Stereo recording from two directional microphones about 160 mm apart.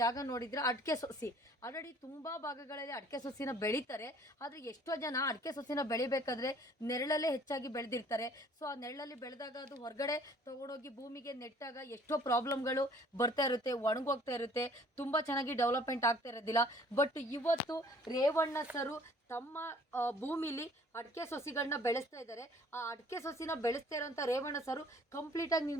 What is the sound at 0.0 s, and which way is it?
A woman's voice, 20° left (ahead or behind).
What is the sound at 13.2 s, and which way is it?
A woman's voice, 25° left (ahead or behind).